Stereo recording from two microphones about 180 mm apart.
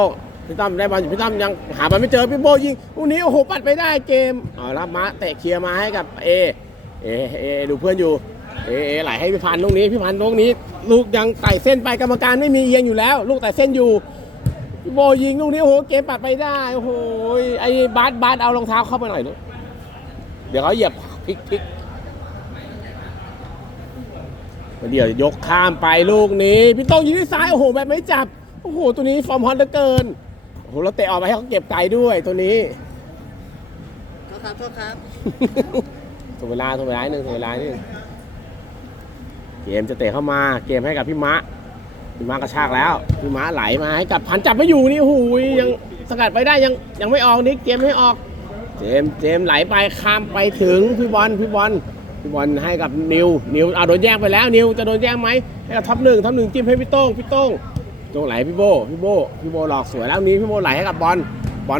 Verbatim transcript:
พี่ตั้มได้บอลพี่ตั้มยังหาบอลไม่เจอพี่โบยิงลูกนี้โอ้โหปัดไม่ได้เกมเอาละมาเตะเคลียร์มาให้กับเอเอเอดูเพื่อนอยู่เอเอไหลให้พี่พันธ์ลูกนี้พี่พันธ์ลูกนี้ลูกยังไต่เส้นไปกรรมการไม่มีเอียงอยู่แล้วลูกไต่เส้นอยู่พี่โบยิงลูกนี้โอ้โหเกมปัดไปได้โอ้โหไอ้บาสบาสเอารองเท้าเข้าไปหน่อยลูกเดี๋ยวเขาเหยียบพลิกพลิกเดี๋ยวยกข้ามไปลูกนี้พี่ต้องยิงที่ซ้ายโอ้โหแบบไม่จับโอ้โหตัวนี้ฟอร์มฮอตเหลือเกินโอ้โหเราเตะออกไปให้เขาเก็บไกลด้วยตัวนี้โทษครับโทษครับถูกเวลาถูกเวลาหนึ่งถูกเวลาหนึ่งเกมจะเตะเข้ามาเกมให้กับพี่มะพี่มะกระชากแล้วพี่มะไหลมาให้กับพันจับไม่อยู่นี่โอ้โหยังสกัดไปได้ยังยังไม่ออกนี่เกมไม่ออกเจมเจมไหลไปข้ามไปถึงพี่บอลพี่บอลพี่บอลให้กับนิวนิวเอาโดนแย่งไปแล้วนิวจะโดนแย่งไหมให้กับท็อปหนึ่งท็อปหนึ่งจิ้มให้พี่โต้งพี่โต้งโต้งไหลพี่โบพี่โบพี่โบหลอกสวยแล้วนี้พี่โบไหลให้กับบอลบอล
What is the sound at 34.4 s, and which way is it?
Speech, 65° left (ahead or behind).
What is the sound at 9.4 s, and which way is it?
Speech, 35° right (ahead or behind).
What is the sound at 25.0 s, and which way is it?
Speech, 15° left (ahead or behind).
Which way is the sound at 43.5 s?
20° right (ahead or behind).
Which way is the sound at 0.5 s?
15° left (ahead or behind).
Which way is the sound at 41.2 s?
20° left (ahead or behind).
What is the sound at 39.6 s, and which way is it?
Speech, 15° left (ahead or behind).